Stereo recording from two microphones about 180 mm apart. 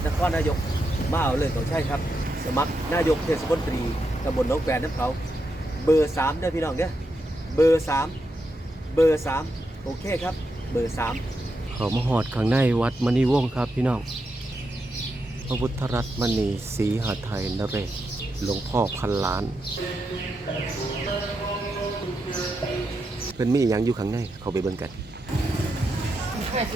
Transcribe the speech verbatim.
นครนายกมาเอาเลยของใช่ครับสมัครนายกเทศมนตรีตำบลหนองแกลน้ำเขาเบอร์สามเด้อพี่น้องเด้อเบอร์สามเบอร์สามโอเคครับเบอร์สามเขามาหอดข้างในวัดมณีวงศ์ครับพี่น้องพระพุทธรัตน์มณีศรีหทัยนเรศหลวงพ่อพันล้านเพิ่นมีอย่างอยู่ข้างในเขาไปเบิ่งกัน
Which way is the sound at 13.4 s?
5° right (ahead or behind).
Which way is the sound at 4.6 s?
15° left (ahead or behind).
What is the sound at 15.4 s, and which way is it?
Speech, 15° right (ahead or behind).